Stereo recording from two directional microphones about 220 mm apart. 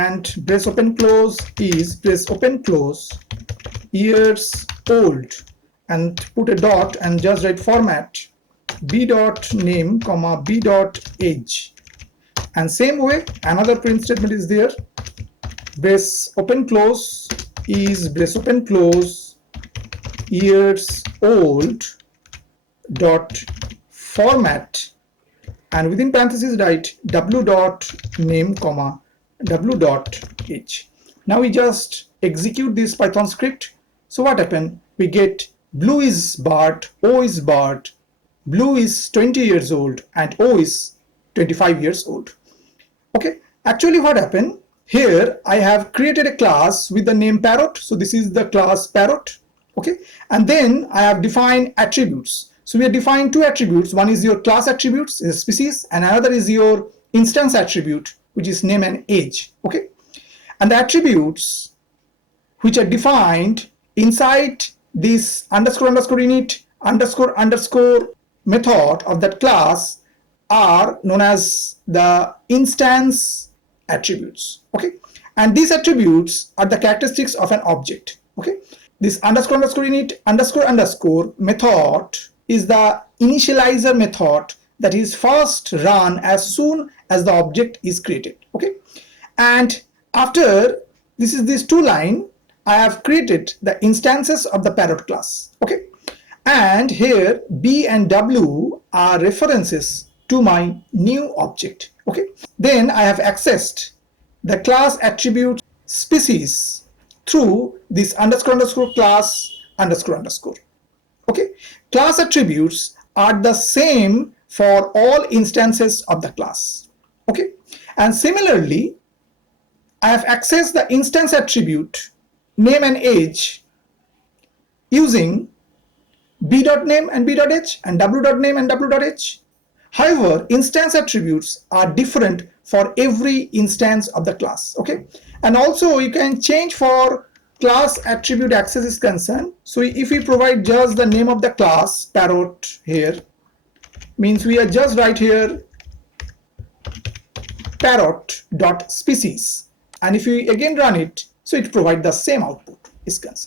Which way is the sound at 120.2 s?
30° left (ahead or behind).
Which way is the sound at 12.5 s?
30° left (ahead or behind).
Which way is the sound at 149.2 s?
30° left (ahead or behind).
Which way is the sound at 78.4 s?
30° left (ahead or behind).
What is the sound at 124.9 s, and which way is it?
Speech, 30° left (ahead or behind).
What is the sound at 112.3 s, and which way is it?
Speech, 65° left (ahead or behind).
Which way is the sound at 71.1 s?
35° left (ahead or behind).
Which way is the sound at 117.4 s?
30° left (ahead or behind).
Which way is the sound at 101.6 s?
30° left (ahead or behind).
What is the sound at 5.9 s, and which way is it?
Speech, 30° left (ahead or behind).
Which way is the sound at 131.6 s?
30° left (ahead or behind).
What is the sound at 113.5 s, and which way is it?
Speech, 30° left (ahead or behind).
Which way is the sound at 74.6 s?
30° left (ahead or behind).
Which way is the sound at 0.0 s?
30° left (ahead or behind).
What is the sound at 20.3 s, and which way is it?
Speech, 30° left (ahead or behind).